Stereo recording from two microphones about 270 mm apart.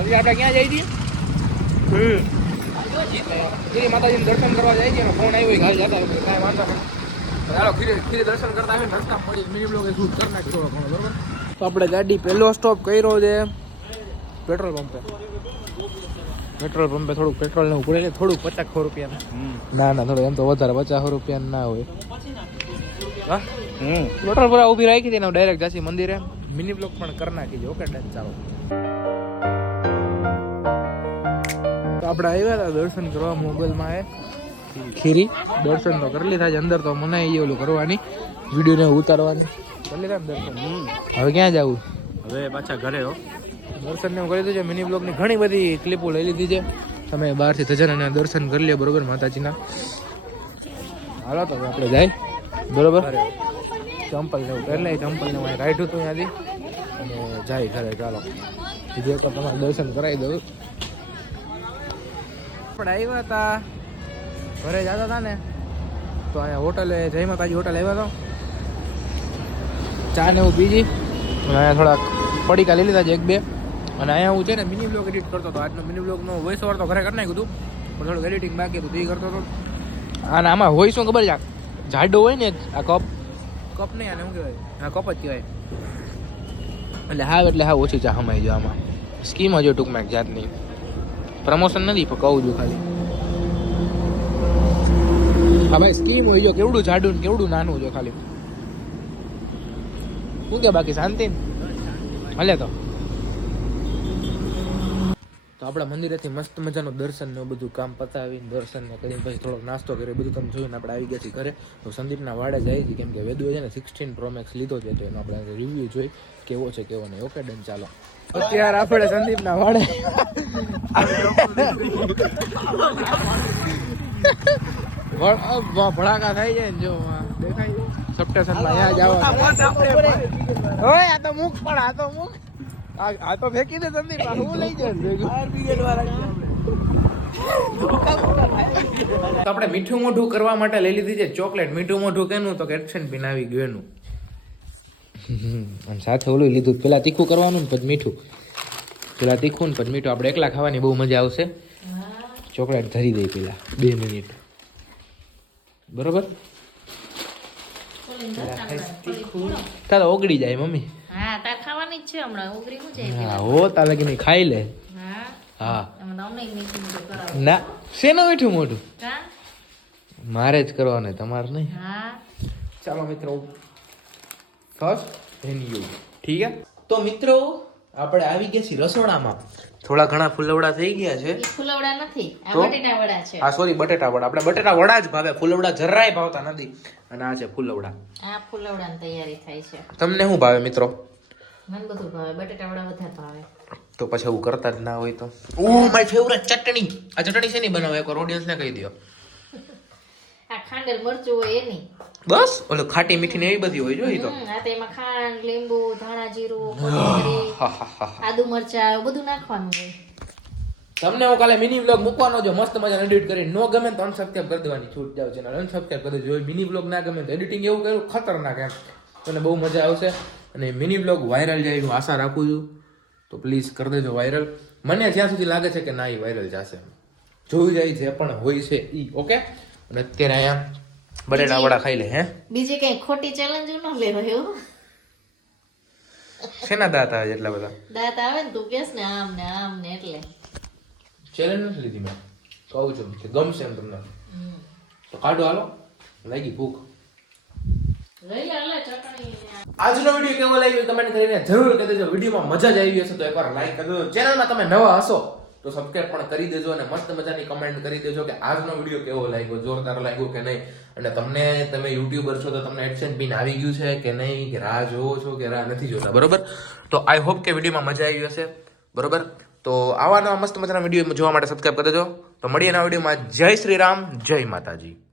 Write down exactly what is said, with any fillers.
આપણે ક્યાં જઈ છીએ? ગિરી માતાજીનું દર્શન કરવા જાય છે. ફોન આવ્યો ઘાલ જતા કાંઈ વાંધો નહીં. ચાલો ખીરે ખીરે દર્શન કરતા આવીને રસ્તા પડી મિની બ્લોગ શૂટ કરી નાખ્યો ઘણો બરોબર. તો આપણે ગાડી પહેલો સ્ટોપ કર્યો છે પેટ્રોલ પંપે. પેટ્રોલ પંપે થોડુંક પેટ્રોલ ને પડે છે થોડુંક પચાસ રૂપિયા. ના ના થોડું એમ તો વધારે પચાસ રૂપિયા ના હોય. હા હમ પેટ્રોલ પૂરા ઊભી રાખી હતી ને ડાયરેક્ટ જાસી મંદિરે. મિની બ્લોગ પણ કરી નાખી. Okay done. ચાલો તો આપણે આવ્યા હતા દર્શન કરવા મોગલમાં એ ખીરી. દર્શન તો કરી લીધા છે. અંદર તો મનાઈ ઓલું કરવાની વિડીયો ને ઉતારવાની કરી લીધા ને દર્શન. હવે ક્યાં જવું? હવે પાછા ઘરે હો. દર્શન ને કરી દીધું છે. મિની બ્લોગની ઘણી બધી ક્લિપો લઈ લીધી છે. તમે બહારથી ધજાના દર્શન કરી લે બરોબર માતાજીના. હાલો તો આપણે જાય બરોબર. ચંપલ ને પહેલા ચંપલ ને રાઈટ હતું ત્યાંથી અને જાય ઘરે. ચાલો બીજું એક તમારે દર્શન કરાવી દઉં. આપણે આવ્યા હતા ઘરે જતા હતા ને તો અહીંયા હોટલે જય માતાજી હોટલ આવ્યા હતો. ચા ને એવું પીજી અને અહીંયા થોડાક પડીકા લઈ લીધા છે એક બે. અને અહીંયા હું છે ને મિની બ્લોગ એડિટ કરતો હતો. આજનો મિની બ્લોગનો વોઇસ ઓવર તો ઘરે કરી નાખ્યું હતું પણ થોડુંક એડિટિંગ બાકી હતું એ કરતો હતો. અને આમાં હોય શું ખબર છે? જાડો હોય ને આ કપ કપ નહીં આને શું કહેવાય? હા કપ જ કહેવાય. એટલે હા એટલે હા ઓછી ચા હમાઈ જાય આમાં. સ્કીમ હજો ટૂંકમાં એક જાતની પ્રમોશન નથી પણ કહું છું ખાલી. હા ભાઈ સ્કીમ હોય જો કેવડું જાડું ને કેવડું નાનું જો ખાલી. શું કે બાકી શાંતિ ભલે. તો તો આપણા મંદિરેથી મસ્ત મજાનું દર્શન ને બધું કામ પતાવીને દર્શન ને કરીને પછી થોડોક નાસ્તો કર્યો બધું તમે જોઈને આપણે આવી ગયા છીએ ઘરે. તો સંદીપના વાડે જાય છે કેમ કે વેદુએ છે ને સિક્સટીન પ્રો મેક્સ લીધો છે તો એનો આપણે રિવ્યુ જોઈ કેવો છે કેવો નહીં. Okay done. ચાલો અત્યારે આપણે સંદીપના વાડે ભડાકા થાય છે ને જો દેખાય સપ્ટેશનમાં અહીંયા જવાનું. ઓય આ તો મુખ પણ આ તો મુખ આ તો ફેંકી દે સંદીપ. હું લઈ જાય. તો આપણે મીઠું મોઢું કરવા માટે લઈ લીધી છે ચોકલેટ. મીઠું મોઢું કેનું તો કે એક્શન પિન આવી ગયું એનું. અને સાથે ઓલું લીધું પેલા તીખું કરવાનું ને પછી મીઠું. પેલા તીખું ને પછી મીઠું. આપણે એકલા ખાવાની બહુ મજા આવશે. ચોકલેટ ધરી દઈ પેલા બે મિનિટ બરોબર. તારે ઓગળી જાય મમ્મી. હા તાર ખાવાની જ છે હમણાં. ઓગળી હું જાય. હા હો તારે કે નહીં ખાઈ લે. હા હા ના શેનું મીઠું મોઢું મારે જ કરવાનું તમારે નહીં. હા ચાલો મિત્રો ફર્સ્ટ ધેન યુ. ઠીક છે. તો મિત્રો આપણે આવી ગયા છીએ રસોડામાં. થોડા ઘણા ફૂલવડા થઈ ગયા છે. ફૂલવડા નથી આ બટેટા વડા છે. હા સોરી બટેટા વડા. આપણે બટેટા વડા જ ભાવે. ફૂલવડા જરાય ભાવતા નથી. અને આ છે ફૂલવડા. આ ફૂલવડાની તૈયારી થાય છે. તમને શું ભાવે મિત્રો? મને બધું ભાવે. બટેટા વડા વધારે ભાવે. તો પછી એવું કરતા જ ના હોય તો. ઓ માય ફેવરેટ ચટણી. આ ચટણી છે ની બનાવો એક ઓડિયન્સ ને કહી દો. આ ખાંડેલ મરચું હોય એની. બસ ઓલો ખાટી મીઠી ને એવી બધી હોય જો. ઈ તો આ તો એમાં ખાંડ લીંબુ ધાણા જીરું કોથમરી આદુ મરચા બધું નાખવાનું હોય. તમને હું કાલે મિની વ્લોગ મૂકવાનો જો મસ્ત મજાનો એડિટ કરી. નો ગમે તો અનસબસ્ક્રાઇબ કરી દેવાની છૂટ જાવ છે. અનસબસ્ક્રાઇબ કરી દેજો. મિની વ્લોગ ના ગમે તો એડિટિંગ એવું કર્યું ખતરનાક એમ. તમને બહુ મજા આવશે. અને મિની વ્લોગ વાયરલ જાય હું આશા રાખું છું. તો પ્લીઝ કરી દેજો વાયરલ. મને જ્યાં સુધી લાગે છે કે ના એ વાયરલ જશે. જોઈ જાય જે પણ હોય છે ઈ. ઓકે. અને અત્યારે અહીંયા બટેટા વડા ખાઈ લે. હે બીજી કઈ ખોટી ચેલેન્જ ન લેવો એવું. શેના દાંત આવે એટલા બધા? દાંત આવે ને તું કેસ ને આમ ને આમ ને એટલે ચેલેન્જ નથી લીધી મેં. કહું છું કે ગમશે એમ તમને તો કાઢો. હાલો લાગી ભૂખ. આજનો વિડીયો કેવો લાગ્યો કમેન્ટ કરીને જરૂર કહી દેજો. વિડીયોમાં મજા જ આવી હશે તો એકવાર લાઈક કરી દેજો. ચેનલમાં તમે નવા હશો તો સબસ્ક્રાઇબ પણ કરી દેજો. અને મસ્ત મજાની કમેન્ટ કરી દેજો કે આજનો વિડીયો કેવો લાગ્યો, જોરદાર લાગ્યો કે નહીં. અને તમને તમે યુટ્યુબર છો તો તમને એક્શન પિન આવી ગયું છે કે નહીં, કે રાહ જોવો છો કે રાહ નથી જોતા. બરોબર. તો આઈ હોપ કે વિડીયોમાં મજા આવી હશે. બરોબર. તો આવા નવા મસ્ત મજાના વિડીયો જોવા માટે સબસ્ક્રાઇબ કરી દેજો. તો મળીએ નવા વિડીયોમાં. જય શ્રી રામ, જય માતાજી.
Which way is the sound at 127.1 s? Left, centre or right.
Left.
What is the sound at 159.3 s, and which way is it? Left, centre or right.
Speech, centre.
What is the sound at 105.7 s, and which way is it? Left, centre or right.
Speech, centre.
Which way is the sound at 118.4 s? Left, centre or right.
Centre.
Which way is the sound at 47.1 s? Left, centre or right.
Centre.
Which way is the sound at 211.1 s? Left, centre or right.
Right.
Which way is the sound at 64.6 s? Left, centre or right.
Centre.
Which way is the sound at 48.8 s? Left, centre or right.
Right.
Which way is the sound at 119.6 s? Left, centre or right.
Centre.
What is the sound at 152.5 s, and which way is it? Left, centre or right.
Speech, centre.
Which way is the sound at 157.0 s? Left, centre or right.
Centre.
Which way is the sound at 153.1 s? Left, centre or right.
Centre.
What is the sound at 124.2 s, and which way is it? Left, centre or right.
Speech, centre.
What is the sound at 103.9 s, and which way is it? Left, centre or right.
Vehicle, centre.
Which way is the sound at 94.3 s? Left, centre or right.
Centre.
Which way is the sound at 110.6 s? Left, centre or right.
Centre.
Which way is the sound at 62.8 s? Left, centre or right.
Right.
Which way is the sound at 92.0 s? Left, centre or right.
Centre.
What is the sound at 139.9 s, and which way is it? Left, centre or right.
Speech, centre.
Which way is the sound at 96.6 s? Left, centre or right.
Centre.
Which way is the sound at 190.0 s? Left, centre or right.
Centre.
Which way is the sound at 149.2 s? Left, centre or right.
Centre.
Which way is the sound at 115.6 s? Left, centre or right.
Centre.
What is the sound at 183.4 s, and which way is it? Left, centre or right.
Speech, centre.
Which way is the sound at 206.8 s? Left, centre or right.
Centre.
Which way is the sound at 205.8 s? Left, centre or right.
Centre.